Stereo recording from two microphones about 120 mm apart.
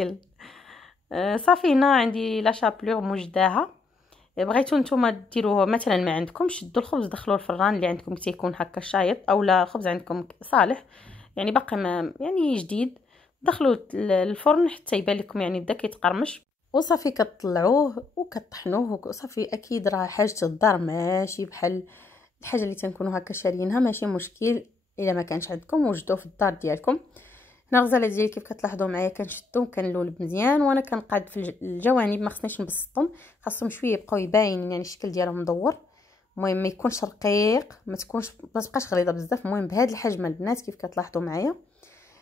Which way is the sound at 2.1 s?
5° left (ahead or behind).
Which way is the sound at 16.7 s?
35° left (ahead or behind).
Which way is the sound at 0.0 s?
Centre (ahead or behind).